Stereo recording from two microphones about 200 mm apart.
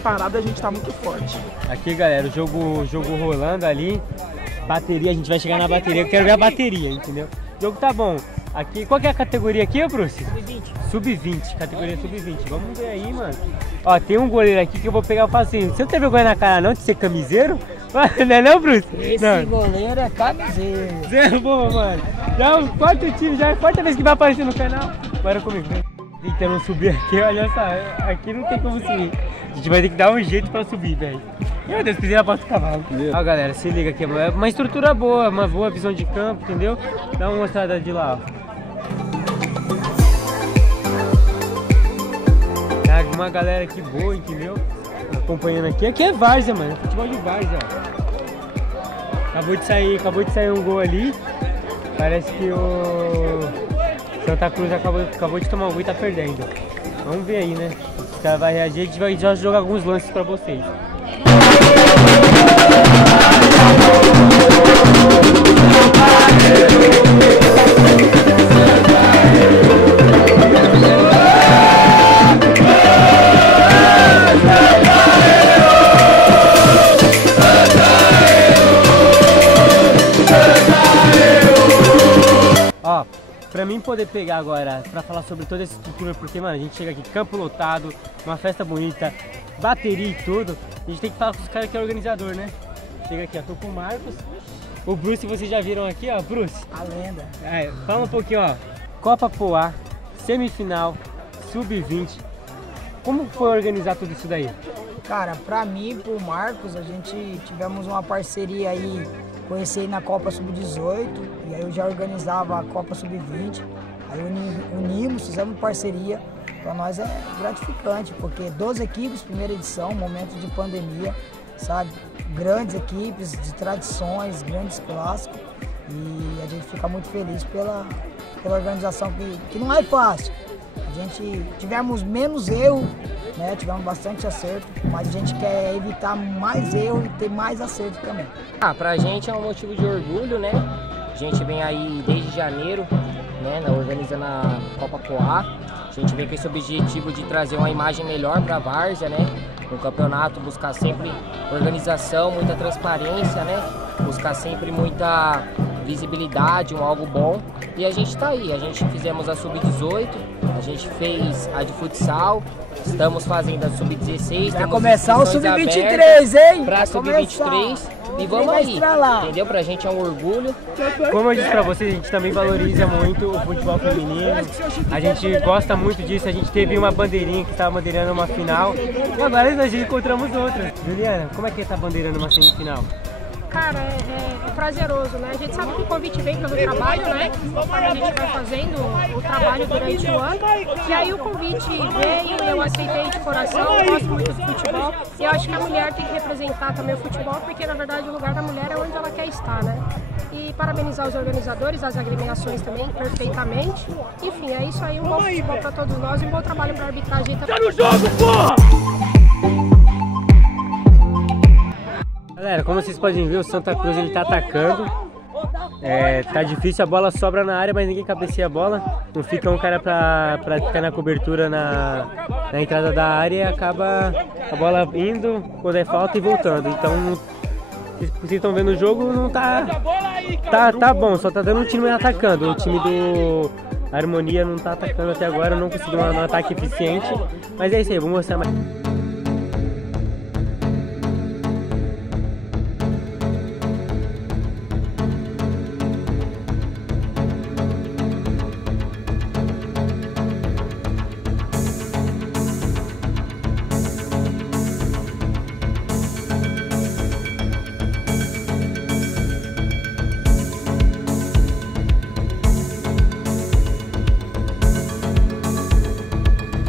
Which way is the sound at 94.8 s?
35° right (ahead or behind).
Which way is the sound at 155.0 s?
15° right (ahead or behind).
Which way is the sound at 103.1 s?
20° right (ahead or behind).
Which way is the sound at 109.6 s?
15° right (ahead or behind).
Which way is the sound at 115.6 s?
15° right (ahead or behind).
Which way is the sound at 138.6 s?
15° right (ahead or behind).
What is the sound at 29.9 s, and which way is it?
Speech, centre (ahead or behind).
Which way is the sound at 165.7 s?
30° right (ahead or behind).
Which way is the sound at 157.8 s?
20° right (ahead or behind).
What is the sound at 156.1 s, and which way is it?
Speech, 20° right (ahead or behind).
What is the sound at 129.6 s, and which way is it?
Speech, 20° right (ahead or behind).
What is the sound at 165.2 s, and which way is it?
Speech, 15° right (ahead or behind).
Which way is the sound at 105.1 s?
Centre (ahead or behind).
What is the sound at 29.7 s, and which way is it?
Speech, 20° left (ahead or behind).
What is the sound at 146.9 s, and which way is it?
Speech, 15° right (ahead or behind).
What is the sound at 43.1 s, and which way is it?
Speech, 5° right (ahead or behind).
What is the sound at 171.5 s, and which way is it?
Speech, 5° right (ahead or behind).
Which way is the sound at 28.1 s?
10° left (ahead or behind).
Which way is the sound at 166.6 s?
35° right (ahead or behind).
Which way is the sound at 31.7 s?
5° right (ahead or behind).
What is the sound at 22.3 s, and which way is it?
Speech, 25° right (ahead or behind).